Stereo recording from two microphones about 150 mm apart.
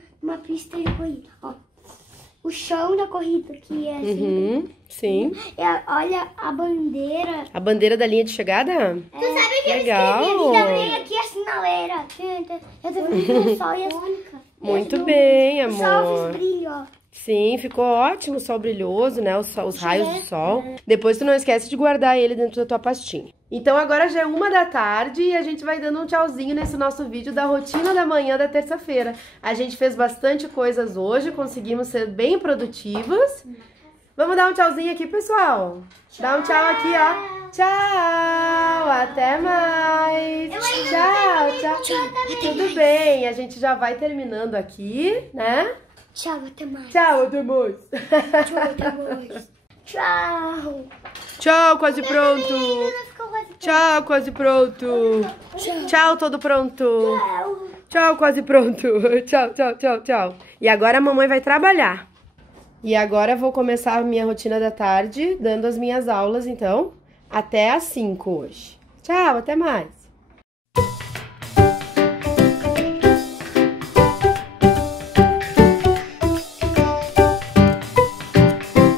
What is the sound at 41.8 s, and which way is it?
A child's voice, 40° right (ahead or behind).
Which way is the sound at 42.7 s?
10° left (ahead or behind).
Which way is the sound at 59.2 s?
10° right (ahead or behind).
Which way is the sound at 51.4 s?
Centre (ahead or behind).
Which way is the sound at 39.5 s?
20° left (ahead or behind).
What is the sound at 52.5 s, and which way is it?
A woman's voice, 15° left (ahead or behind).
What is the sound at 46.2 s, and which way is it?
A woman's voice, 30° right (ahead or behind).